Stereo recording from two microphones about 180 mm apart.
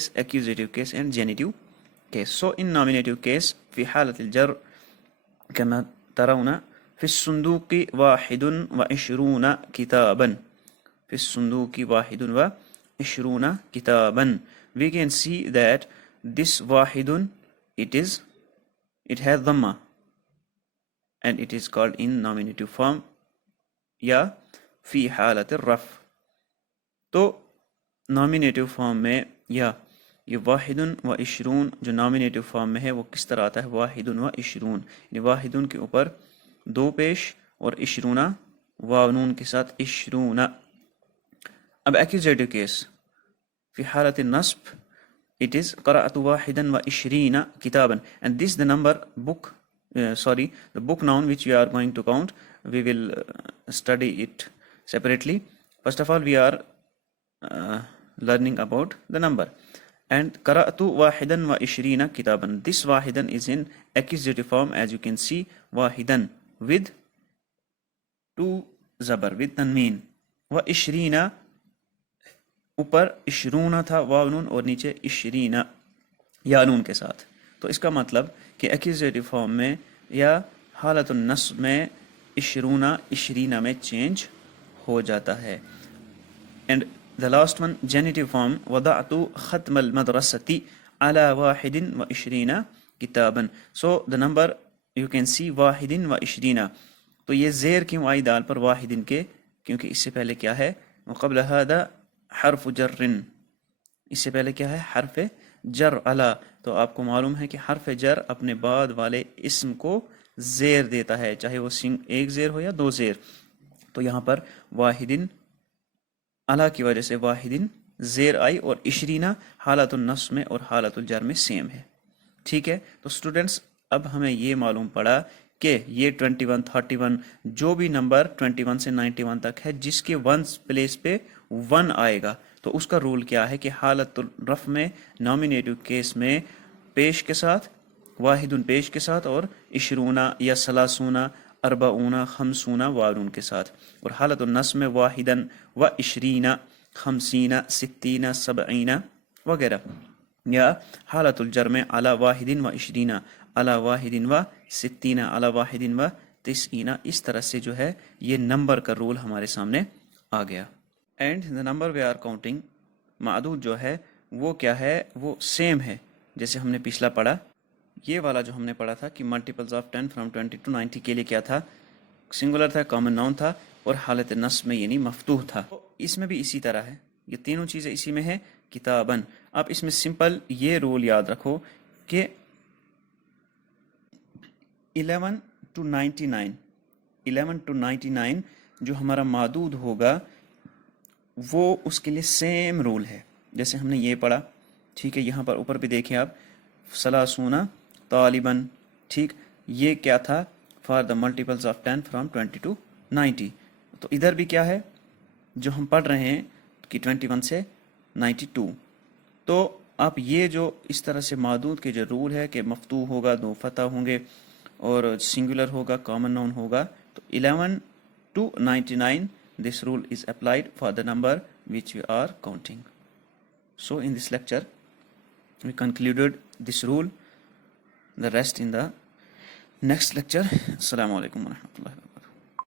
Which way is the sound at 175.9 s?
30° right (ahead or behind).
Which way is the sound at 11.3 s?
35° right (ahead or behind).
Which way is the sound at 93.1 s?
40° right (ahead or behind).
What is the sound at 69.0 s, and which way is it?
Speech, 40° right (ahead or behind).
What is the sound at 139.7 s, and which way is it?
Speech, 30° right (ahead or behind).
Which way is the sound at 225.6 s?
40° right (ahead or behind).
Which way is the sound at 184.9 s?
40° right (ahead or behind).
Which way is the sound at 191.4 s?
40° right (ahead or behind).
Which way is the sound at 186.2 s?
35° right (ahead or behind).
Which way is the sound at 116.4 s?
40° right (ahead or behind).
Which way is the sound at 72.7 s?
45° right (ahead or behind).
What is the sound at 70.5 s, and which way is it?
Speech, 35° right (ahead or behind).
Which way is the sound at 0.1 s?
45° right (ahead or behind).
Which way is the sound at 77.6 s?
45° right (ahead or behind).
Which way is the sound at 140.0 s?
40° right (ahead or behind).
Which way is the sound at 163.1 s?
40° right (ahead or behind).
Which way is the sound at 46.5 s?
40° right (ahead or behind).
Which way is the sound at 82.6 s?
40° right (ahead or behind).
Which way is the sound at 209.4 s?
35° right (ahead or behind).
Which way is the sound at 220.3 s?
40° right (ahead or behind).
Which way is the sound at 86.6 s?
40° right (ahead or behind).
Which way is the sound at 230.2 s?
35° right (ahead or behind).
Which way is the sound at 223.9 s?
40° right (ahead or behind).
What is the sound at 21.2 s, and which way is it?
Speech, 40° right (ahead or behind).